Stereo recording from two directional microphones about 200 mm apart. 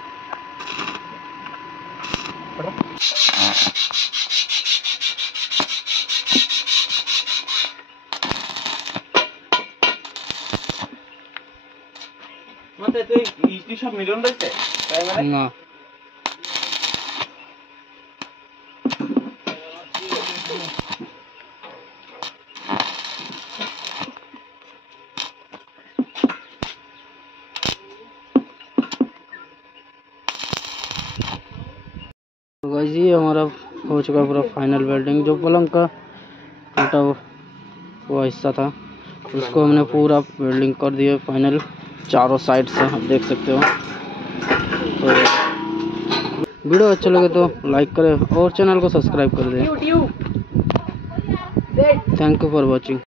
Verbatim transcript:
মাথায় তো এই সব মিলন রয়েছে তাই মানে না जी हमारा हो चुका पूरा फाइनल वेल्डिंग। जो पलंग का टूटा हुआ हिस्सा था उसको हमने पूरा वेल्डिंग कर दिया फाइनल चारों साइड से, आप देख सकते हो। तो वीडियो अच्छा लगे तो लाइक करें और चैनल को सब्सक्राइब कर दें। Thank you for watching.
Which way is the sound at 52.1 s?
5° left (ahead or behind).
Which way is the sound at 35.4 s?
15° left (ahead or behind).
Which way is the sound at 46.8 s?
5° left (ahead or behind).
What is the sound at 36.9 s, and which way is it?
Speech, 5° left (ahead or behind).